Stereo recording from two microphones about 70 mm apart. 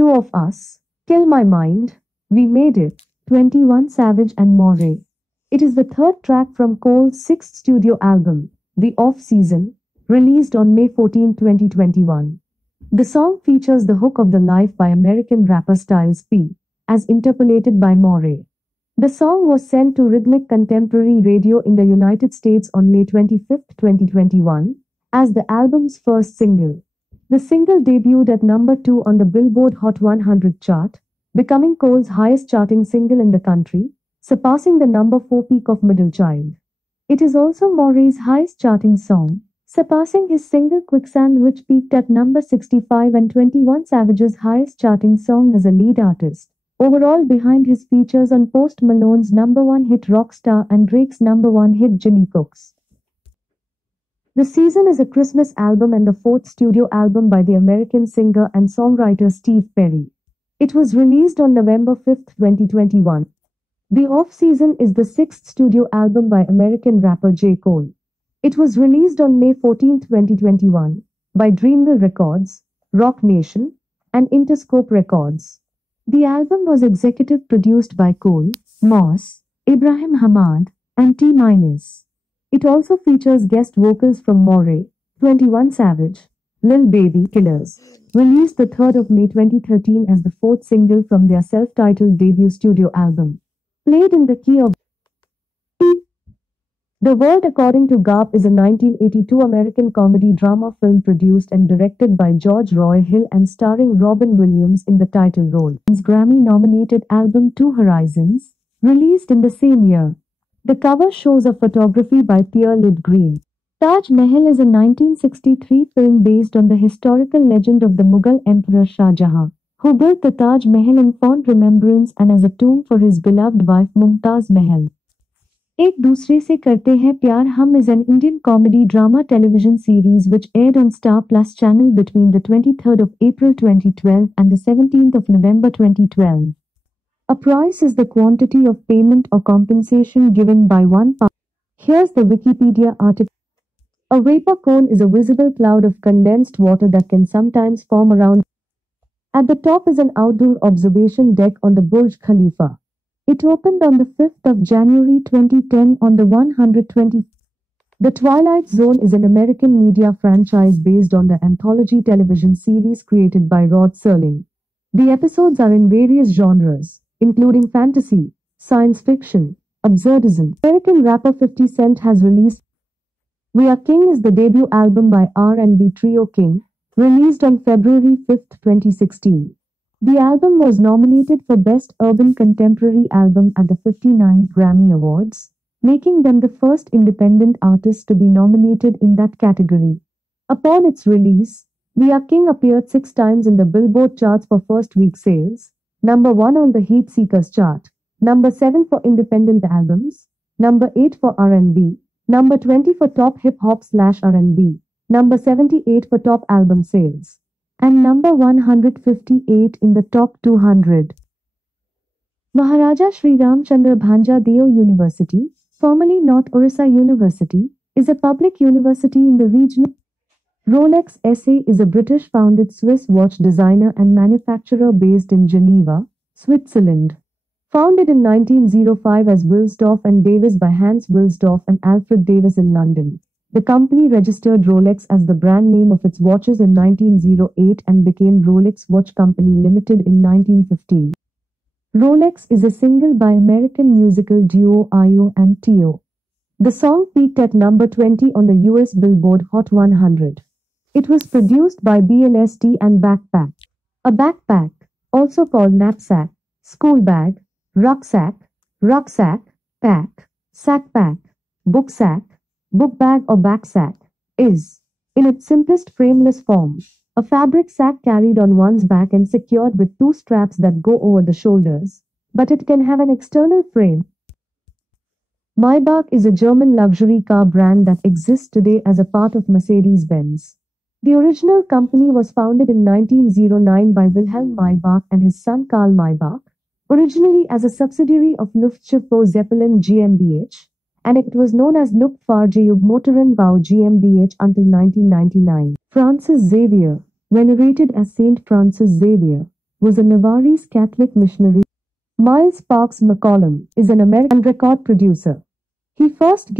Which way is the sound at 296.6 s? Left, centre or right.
Right.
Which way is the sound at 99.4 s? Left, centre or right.
Centre.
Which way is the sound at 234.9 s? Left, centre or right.
Right.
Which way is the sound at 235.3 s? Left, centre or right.
Right.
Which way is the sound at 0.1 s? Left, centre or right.
Centre.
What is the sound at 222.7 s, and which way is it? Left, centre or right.
Speech, right.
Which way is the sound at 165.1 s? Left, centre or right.
Right.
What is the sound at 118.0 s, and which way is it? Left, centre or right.
Speech, centre.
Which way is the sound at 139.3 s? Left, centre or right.
Right.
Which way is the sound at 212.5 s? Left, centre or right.
Centre.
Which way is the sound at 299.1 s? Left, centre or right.
Right.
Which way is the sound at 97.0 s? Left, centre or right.
Centre.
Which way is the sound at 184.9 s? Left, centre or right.
Right.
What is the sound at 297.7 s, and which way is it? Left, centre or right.
A woman's voice, right.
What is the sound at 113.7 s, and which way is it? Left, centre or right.
Speech, centre.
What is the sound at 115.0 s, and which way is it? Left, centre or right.
Speech, centre.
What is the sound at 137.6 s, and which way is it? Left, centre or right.
Speech, right.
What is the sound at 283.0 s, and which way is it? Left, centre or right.
A woman's voice, centre.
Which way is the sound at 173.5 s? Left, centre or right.
Right.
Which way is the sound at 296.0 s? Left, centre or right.
Right.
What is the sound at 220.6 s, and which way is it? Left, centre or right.
Speech, right.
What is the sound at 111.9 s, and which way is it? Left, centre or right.
Speech, centre.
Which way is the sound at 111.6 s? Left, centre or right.
Centre.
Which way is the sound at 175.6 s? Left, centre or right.
Right.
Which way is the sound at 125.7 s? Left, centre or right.
Centre.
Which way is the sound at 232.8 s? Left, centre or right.
Right.